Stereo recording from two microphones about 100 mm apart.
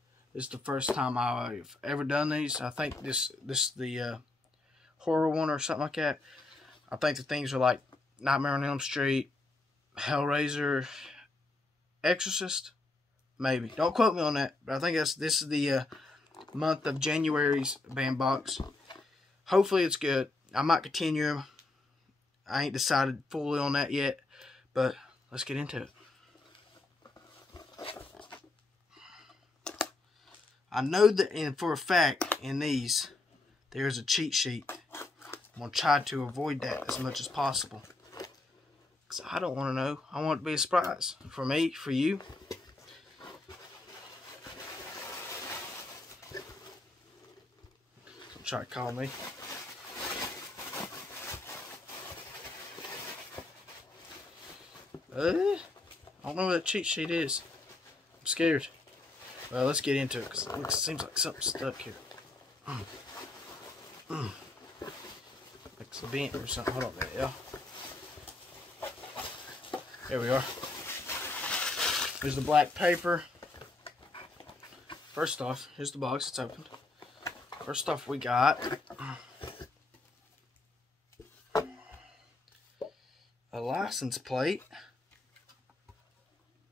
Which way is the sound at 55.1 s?
5° right (ahead or behind).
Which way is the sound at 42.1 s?
35° left (ahead or behind).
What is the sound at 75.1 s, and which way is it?
Speech, 5° right (ahead or behind).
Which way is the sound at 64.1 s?
10° right (ahead or behind).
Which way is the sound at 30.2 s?
Centre (ahead or behind).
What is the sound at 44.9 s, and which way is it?
Waves, 25° left (ahead or behind).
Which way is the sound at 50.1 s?
30° left (ahead or behind).